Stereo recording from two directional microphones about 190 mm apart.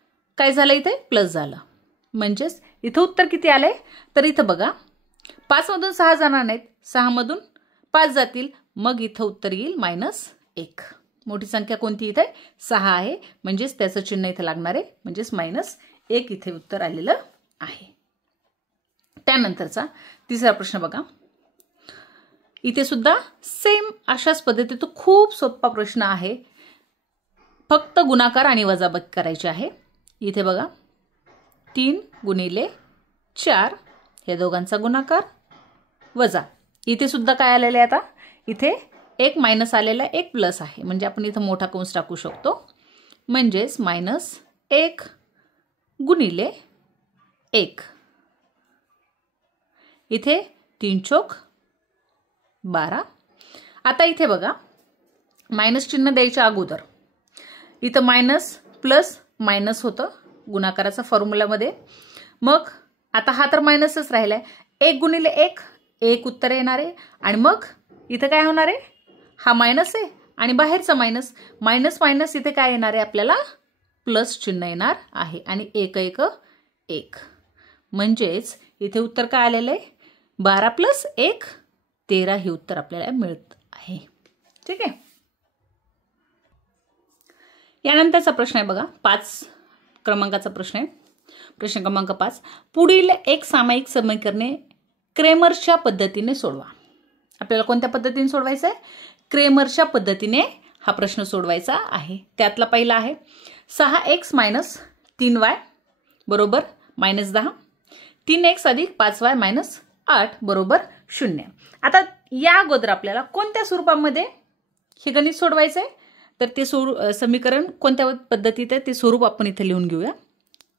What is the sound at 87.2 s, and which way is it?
Speech, 20° right (ahead or behind).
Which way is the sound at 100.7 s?
30° right (ahead or behind).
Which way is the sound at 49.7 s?
25° right (ahead or behind).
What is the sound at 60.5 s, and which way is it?
A woman's voice, 20° right (ahead or behind).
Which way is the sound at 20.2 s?
20° right (ahead or behind).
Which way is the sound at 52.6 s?
25° right (ahead or behind).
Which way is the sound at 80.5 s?
25° right (ahead or behind).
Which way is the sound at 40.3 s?
25° right (ahead or behind).